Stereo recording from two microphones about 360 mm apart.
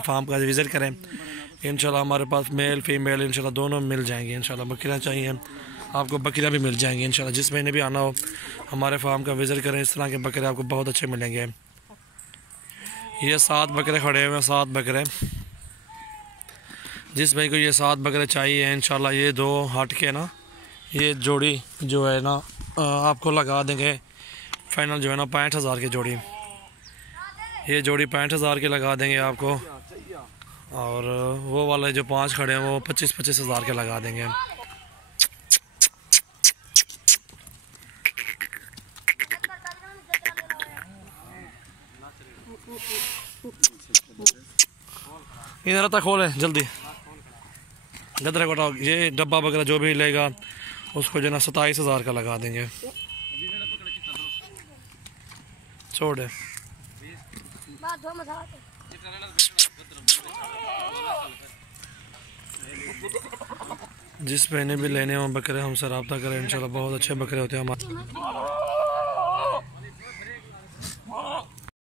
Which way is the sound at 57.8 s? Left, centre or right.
Centre.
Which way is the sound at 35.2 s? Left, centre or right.
Centre.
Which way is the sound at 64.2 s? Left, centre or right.
Centre.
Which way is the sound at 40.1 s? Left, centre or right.
Centre.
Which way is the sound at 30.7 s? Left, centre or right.
Right.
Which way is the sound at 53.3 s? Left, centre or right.
Left.